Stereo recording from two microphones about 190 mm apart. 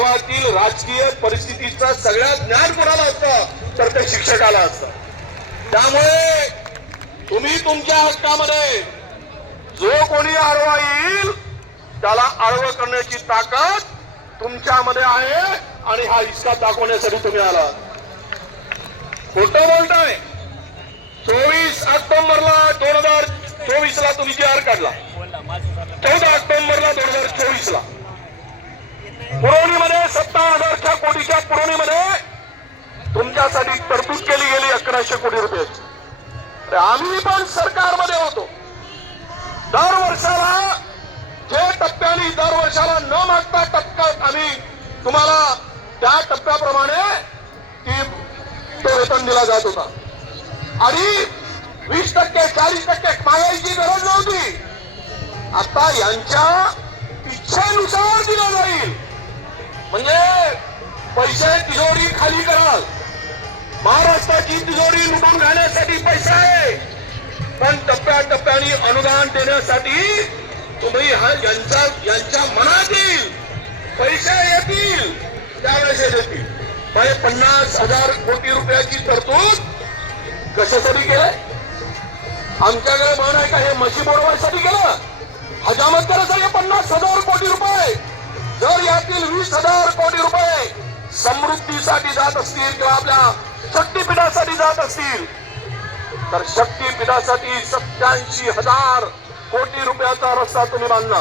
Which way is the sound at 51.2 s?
30° left (ahead or behind).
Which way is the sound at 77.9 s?
25° left (ahead or behind).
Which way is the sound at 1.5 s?
45° left (ahead or behind).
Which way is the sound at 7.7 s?
35° left (ahead or behind).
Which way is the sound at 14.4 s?
15° right (ahead or behind).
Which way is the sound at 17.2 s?
35° right (ahead or behind).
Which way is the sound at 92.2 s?
25° left (ahead or behind).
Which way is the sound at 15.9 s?
40° right (ahead or behind).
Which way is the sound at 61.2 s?
30° left (ahead or behind).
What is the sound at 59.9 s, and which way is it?
Speech, 30° left (ahead or behind).